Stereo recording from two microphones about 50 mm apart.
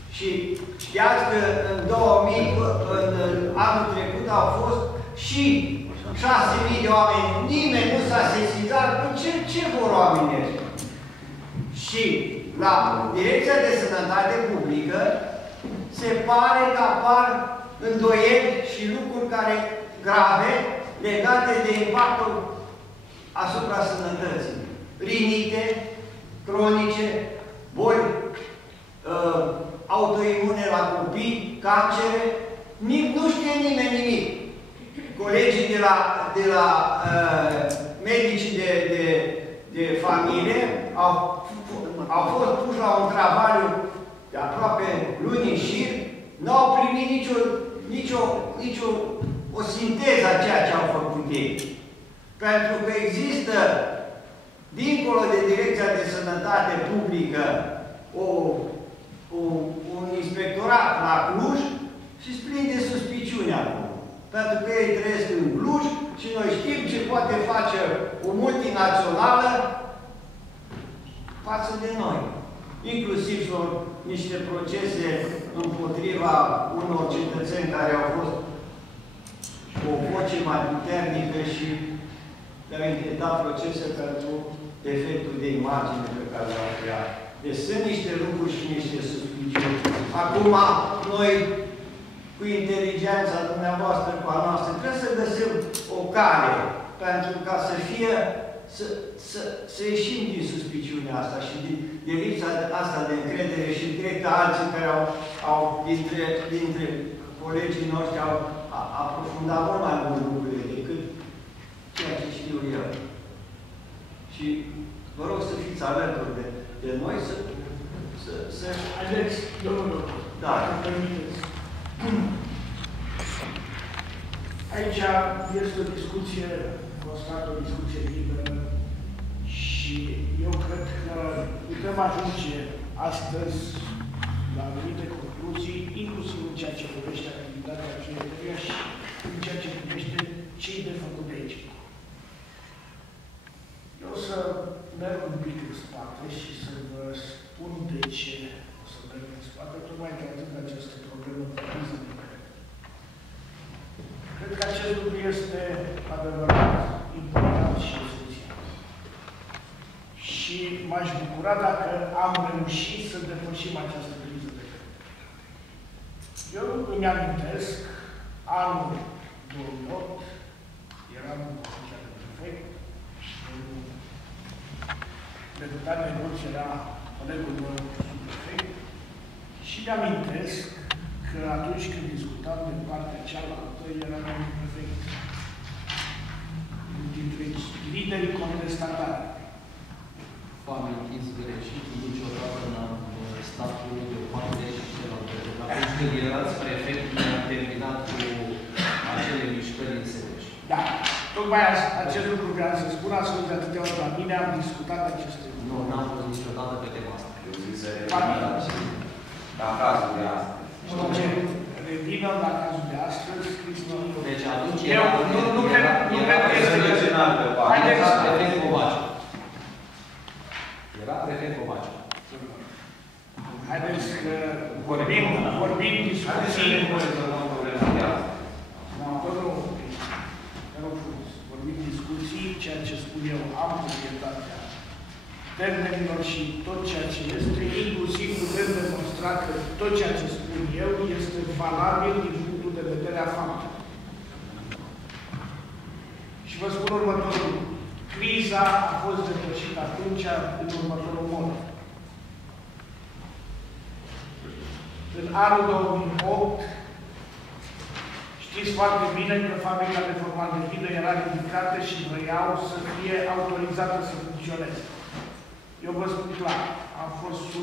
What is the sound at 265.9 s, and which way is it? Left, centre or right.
A man's voice, centre.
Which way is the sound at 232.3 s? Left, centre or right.
Centre.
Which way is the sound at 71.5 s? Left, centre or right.
Centre.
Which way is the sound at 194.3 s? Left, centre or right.
Centre.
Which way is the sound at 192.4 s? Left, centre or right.
Centre.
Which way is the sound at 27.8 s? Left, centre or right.
Centre.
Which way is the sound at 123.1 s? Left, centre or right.
Centre.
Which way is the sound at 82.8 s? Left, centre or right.
Centre.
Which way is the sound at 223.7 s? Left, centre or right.
Centre.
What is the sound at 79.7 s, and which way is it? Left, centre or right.
A man's voice, centre.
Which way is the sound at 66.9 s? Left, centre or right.
Centre.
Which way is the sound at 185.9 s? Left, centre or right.
Centre.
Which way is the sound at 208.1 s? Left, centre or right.
Centre.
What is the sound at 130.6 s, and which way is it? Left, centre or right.
A man's voice, centre.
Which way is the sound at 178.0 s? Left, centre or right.
Centre.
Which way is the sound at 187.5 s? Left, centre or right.
Centre.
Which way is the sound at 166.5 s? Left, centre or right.
Centre.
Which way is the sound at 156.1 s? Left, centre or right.
Centre.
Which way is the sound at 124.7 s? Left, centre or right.
Centre.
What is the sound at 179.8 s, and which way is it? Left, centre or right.
A man's voice, centre.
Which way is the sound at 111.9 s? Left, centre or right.
Centre.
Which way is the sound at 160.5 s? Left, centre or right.
Centre.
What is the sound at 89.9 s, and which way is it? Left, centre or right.
Speech, centre.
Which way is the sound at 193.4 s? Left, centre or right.
Centre.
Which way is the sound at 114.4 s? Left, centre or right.
Centre.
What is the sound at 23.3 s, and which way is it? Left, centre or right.
A man's voice, centre.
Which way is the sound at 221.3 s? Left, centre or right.
Centre.